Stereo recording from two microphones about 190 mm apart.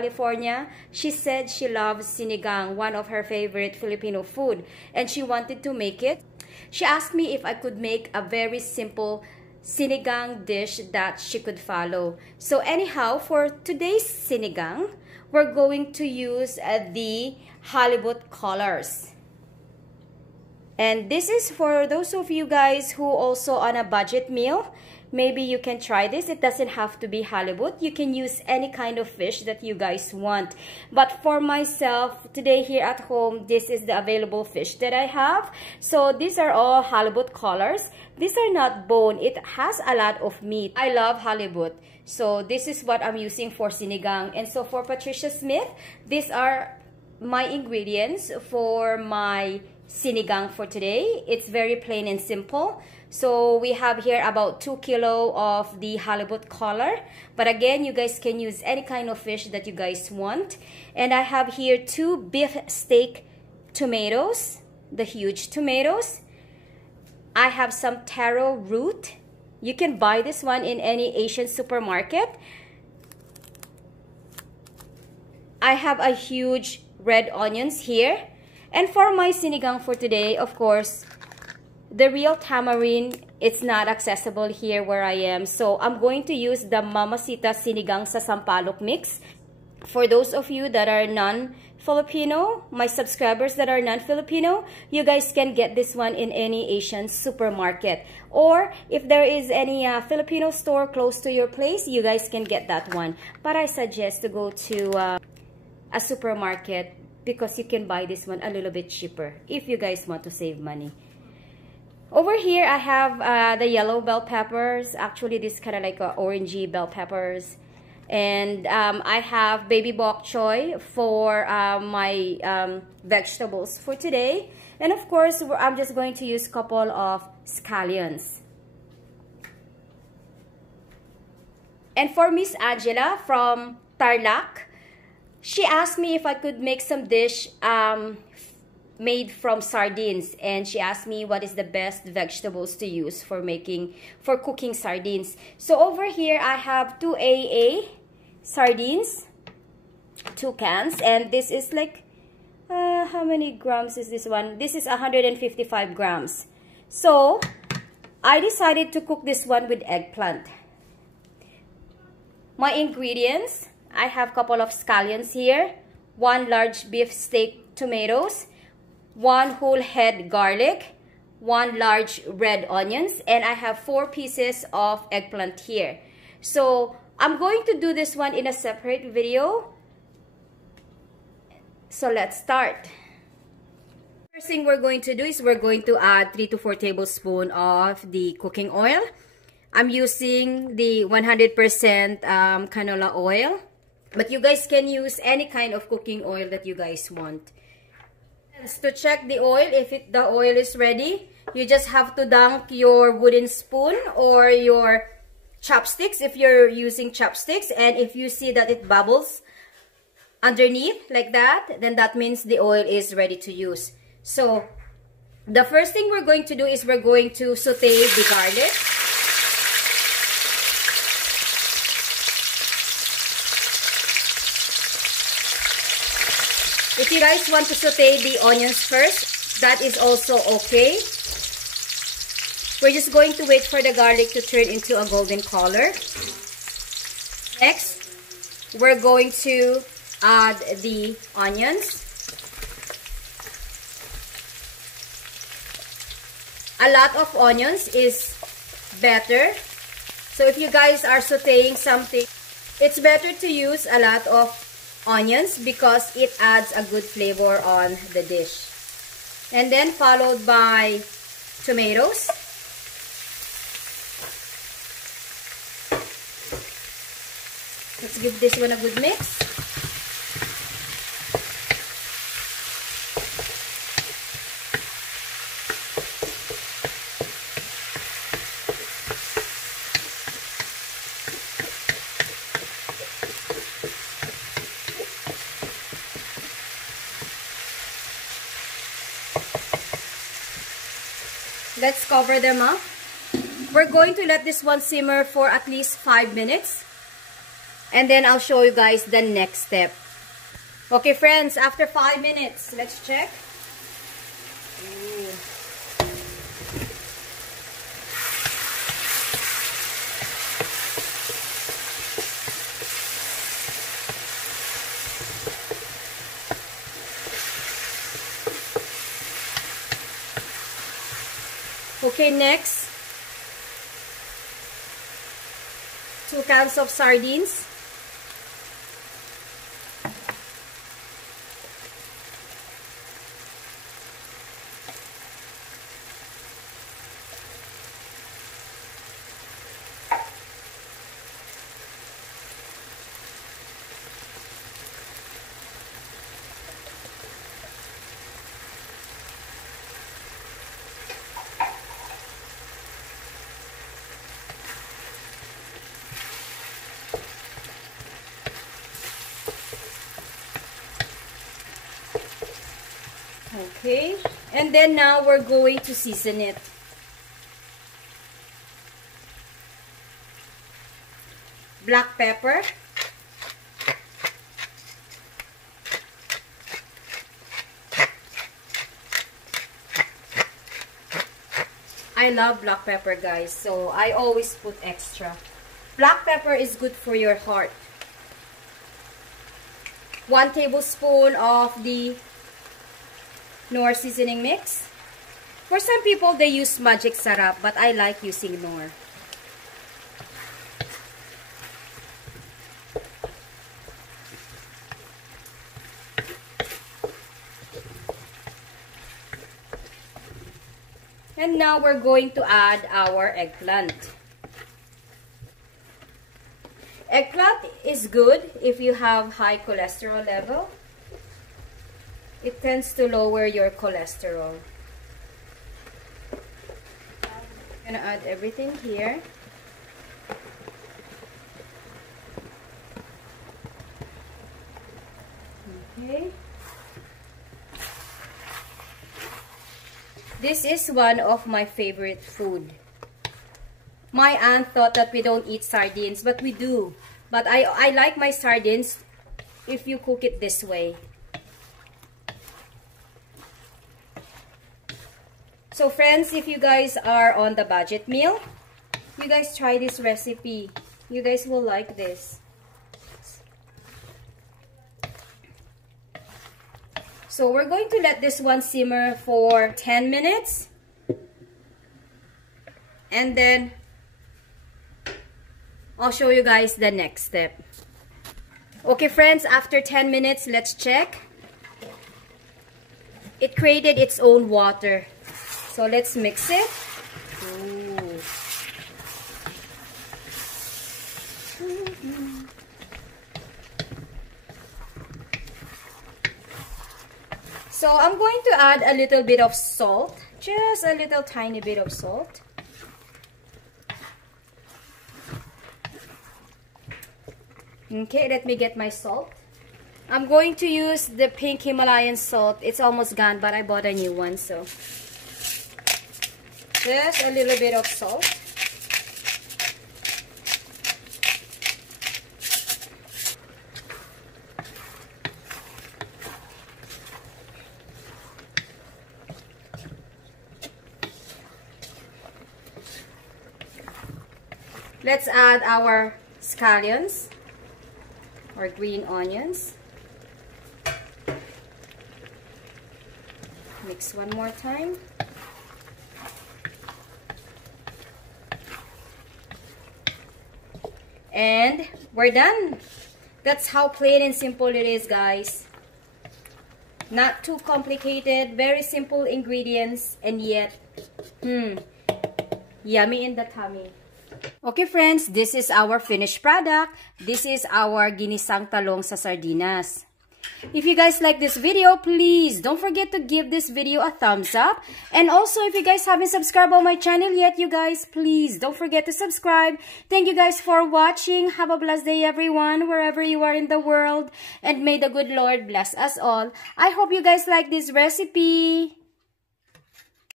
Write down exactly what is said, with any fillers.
California. She said she loves sinigang, one of her favorite Filipino food, and she wanted to make it. She asked me if I could make a very simple sinigang dish that she could follow. So anyhow, for today's sinigang, we're going to use uh, the halibut colors. And this is for those of you guys who also on a budget meal. Maybe you can try this. It doesn't have to be halibut. You can use any kind of fish that you guys want. But for myself, today here at home, this is the available fish that I have. So these are all halibut colors. These are not bone. It has a lot of meat. I love halibut. So this is what I'm using for sinigang. And so for Patricia Smith, these are my ingredients for my sinigang for today. It's very plain and simple. So we have here about two kilo of the halibut color. But again, you guys can use any kind of fish that you guys want. And I have here two beef steak tomatoes, the huge tomatoes. I have some taro root. You can buy this one in any Asian supermarket. I have a huge red onions here. And for my sinigang for today, of course, the real tamarind, it's not accessible here where I am. So I'm going to use the Mamacita Sinigang sa Sampalok mix. For those of you that are non-Filipino, my subscribers that are non-Filipino, you guys can get this one in any Asian supermarket. Or if there is any uh, Filipino store close to your place, you guys can get that one. But I suggest to go to uh, a supermarket because you can buy this one a little bit cheaper if you guys want to save money. Over here, I have uh, the yellow bell peppers. Actually, this is kind of like a orangey bell peppers. And um, I have baby bok choy for uh, my um, vegetables for today. And of course, I'm just going to use a couple of scallions. And for Miss Angela from Tarlac, she asked me if I could make some dish um, made from sardines, and she asked me what is the best vegetables to use for making for cooking sardines. So over here I have two A A sardines, two cans, and this is like uh, how many grams is this one? This is one hundred fifty-five grams. So I decided to cook this one with eggplant. My ingredients, I have a couple of scallions here, one large beef steak tomatoes, one whole head garlic, one large red onions, and I have four pieces of eggplant here. So I'm going to do this one in a separate video. So let's start. First thing we're going to do is we're going to add three to four tablespoons of the cooking oil. I'm using the one hundred percent um, canola oil, but you guys can use any kind of cooking oil that you guys want. To check the oil, if it, the oil is ready, you just have to dunk your wooden spoon or your chopsticks if you're using chopsticks, and if you see that it bubbles underneath like that, then that means the oil is ready to use. So the first thing we're going to do is we're going to saute the garlic. If you guys want to saute the onions first, that is also okay. We're just going to wait for the garlic to turn into a golden color. Next, we're going to add the onions. A lot of onions is better. So if you guys are sauteing something, it's better to use a lot of onions because it adds a good flavor on the dish. And then followed by tomatoes. Let's give this one a good mix. Let's cover them up. We're going to let this one simmer for at least five minutes. And then I'll show you guys the next step. Okay, friends, after five minutes, let's check. Ooh. Okay, next, two cans of sardines. Okay, and then now we're going to season it. Black pepper. I love black pepper, guys, so I always put extra. Black pepper is good for your heart. One tablespoon of the Knorr seasoning mix. For some people, they use Magic Sarap, but I like using Knorr. And now we're going to add our eggplant. Eggplant is good if you have high cholesterol level. It tends to lower your cholesterol. I'm gonna add everything here. Okay. This is one of my favorite food. My aunt thought that we don't eat sardines, but we do. But I, I like my sardines if you cook it this way. So friends, if you guys are on the budget meal, you guys try this recipe. You guys will like this. So we're going to let this one simmer for ten minutes. And then I'll show you guys the next step. Okay friends, after ten minutes, let's check. It created its own water. So let's mix it. Ooh. So I'm going to add a little bit of salt. Just a little tiny bit of salt. Okay, let me get my salt. I'm going to use the pink Himalayan salt. It's almost gone, but I bought a new one, so just a little bit of salt. Let's add our scallions or green onions. Mix one more time. And we're done. That's how plain and simple it is, guys. Not too complicated, very simple ingredients, and yet, hmm, yummy in the tummy. Okay friends, this is our finished product. This is our ginisang talong sa sardinas. If you guys like this video, please don't forget to give this video a thumbs up. And also, if you guys haven't subscribed on my channel yet, you guys, please don't forget to subscribe. Thank you guys for watching. Have a blessed day, everyone, wherever you are in the world. And may the good Lord bless us all. I hope you guys like this recipe.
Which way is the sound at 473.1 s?
60° left (ahead or behind).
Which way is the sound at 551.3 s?
50° left (ahead or behind).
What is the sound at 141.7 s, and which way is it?
A woman's voice, centre (ahead or behind).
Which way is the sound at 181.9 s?
Centre (ahead or behind).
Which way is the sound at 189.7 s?
65° left (ahead or behind).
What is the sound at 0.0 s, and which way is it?
A woman's voice, 5° right (ahead or behind).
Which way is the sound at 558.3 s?
55° left (ahead or behind).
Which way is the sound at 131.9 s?
Centre (ahead or behind).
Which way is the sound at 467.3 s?
45° left (ahead or behind).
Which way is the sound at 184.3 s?
60° left (ahead or behind).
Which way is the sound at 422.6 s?
70° left (ahead or behind).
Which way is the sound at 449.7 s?
55° left (ahead or behind).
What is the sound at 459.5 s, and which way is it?
A woman's voice, 50° left (ahead or behind).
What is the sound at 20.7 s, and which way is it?
A woman's voice, 5° right (ahead or behind).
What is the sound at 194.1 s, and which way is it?
A woman's voice, 70° left (ahead or behind).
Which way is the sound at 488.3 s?
Centre (ahead or behind).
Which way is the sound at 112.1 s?
10° right (ahead or behind).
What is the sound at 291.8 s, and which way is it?
Speech, 60° left (ahead or behind).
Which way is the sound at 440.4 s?
60° left (ahead or behind).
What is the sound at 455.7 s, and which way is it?
A woman's voice, 60° left (ahead or behind).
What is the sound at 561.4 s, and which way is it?
Speech, 55° left (ahead or behind).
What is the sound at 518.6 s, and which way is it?
Shuffling cards, 10° left (ahead or behind).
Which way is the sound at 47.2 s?
5° right (ahead or behind).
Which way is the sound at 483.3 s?
65° left (ahead or behind).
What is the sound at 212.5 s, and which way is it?
Speech, 70° left (ahead or behind).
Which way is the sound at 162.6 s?
Centre (ahead or behind).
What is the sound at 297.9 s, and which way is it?
A woman's voice, 45° left (ahead or behind).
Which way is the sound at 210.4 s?
70° left (ahead or behind).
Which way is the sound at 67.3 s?
5° right (ahead or behind).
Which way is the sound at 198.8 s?
65° left (ahead or behind).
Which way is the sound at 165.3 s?
5° right (ahead or behind).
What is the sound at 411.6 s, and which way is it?
A woman's voice, 55° left (ahead or behind).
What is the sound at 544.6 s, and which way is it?
A woman's voice, 60° left (ahead or behind).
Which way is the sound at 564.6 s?
20° left (ahead or behind).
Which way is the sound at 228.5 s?
60° left (ahead or behind).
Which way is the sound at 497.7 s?
50° left (ahead or behind).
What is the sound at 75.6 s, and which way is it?
A woman's voice, centre (ahead or behind).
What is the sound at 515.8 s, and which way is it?
Crushing, 10° left (ahead or behind).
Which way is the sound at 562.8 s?
65° left (ahead or behind).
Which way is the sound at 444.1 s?
55° left (ahead or behind).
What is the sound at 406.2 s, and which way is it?
Stir, centre (ahead or behind).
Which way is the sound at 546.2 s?
15° right (ahead or behind).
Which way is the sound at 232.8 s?
55° left (ahead or behind).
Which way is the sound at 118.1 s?
10° right (ahead or behind).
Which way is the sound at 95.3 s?
10° right (ahead or behind).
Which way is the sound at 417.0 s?
65° left (ahead or behind).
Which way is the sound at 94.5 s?
10° right (ahead or behind).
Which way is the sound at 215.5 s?
70° left (ahead or behind).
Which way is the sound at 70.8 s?
5° right (ahead or behind).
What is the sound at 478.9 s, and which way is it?
A woman's voice, 60° left (ahead or behind).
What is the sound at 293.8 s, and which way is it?
A woman's voice, 70° left (ahead or behind).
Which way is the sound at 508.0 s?
60° left (ahead or behind).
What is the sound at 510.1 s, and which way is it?
A woman's voice, 45° left (ahead or behind).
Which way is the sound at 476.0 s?
55° left (ahead or behind).